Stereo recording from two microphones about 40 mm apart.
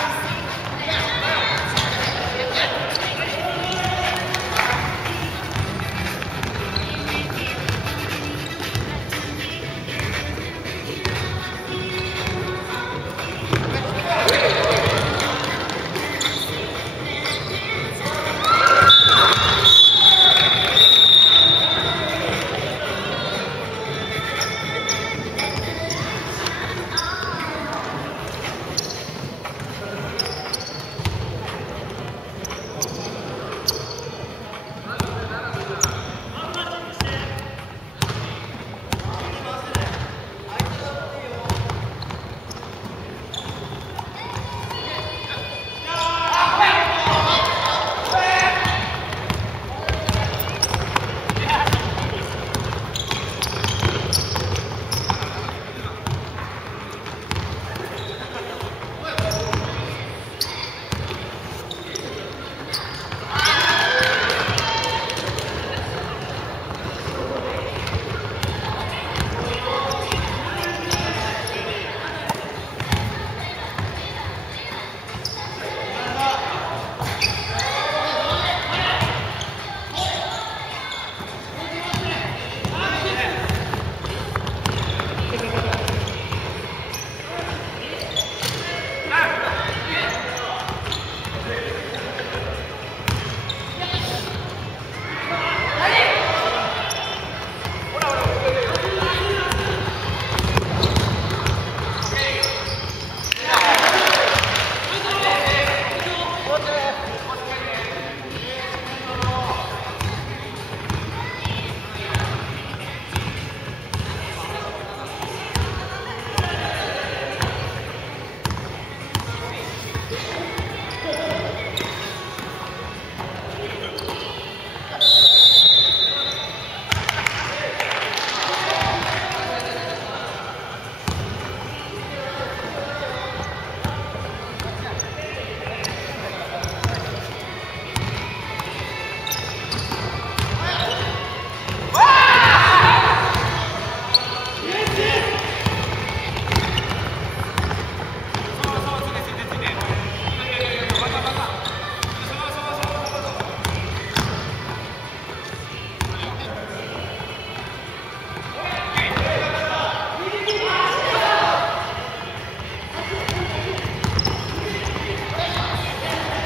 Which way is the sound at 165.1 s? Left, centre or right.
Centre.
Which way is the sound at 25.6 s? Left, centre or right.
Right.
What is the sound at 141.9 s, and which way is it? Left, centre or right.
Music, left.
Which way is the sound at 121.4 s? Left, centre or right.
Centre.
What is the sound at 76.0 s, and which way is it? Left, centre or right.
Basketball bounce, centre.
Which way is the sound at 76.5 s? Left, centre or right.
Centre.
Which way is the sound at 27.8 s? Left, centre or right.
Centre.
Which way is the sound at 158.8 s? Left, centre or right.
Centre.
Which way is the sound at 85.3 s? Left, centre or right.
Centre.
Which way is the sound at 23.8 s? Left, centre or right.
Centre.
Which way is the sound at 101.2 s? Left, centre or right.
Centre.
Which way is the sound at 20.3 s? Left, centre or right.
Centre.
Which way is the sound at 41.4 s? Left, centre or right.
Centre.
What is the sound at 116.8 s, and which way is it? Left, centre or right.
Basketball bounce, right.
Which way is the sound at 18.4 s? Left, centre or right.
Centre.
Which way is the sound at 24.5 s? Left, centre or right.
Centre.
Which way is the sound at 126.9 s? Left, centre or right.
Centre.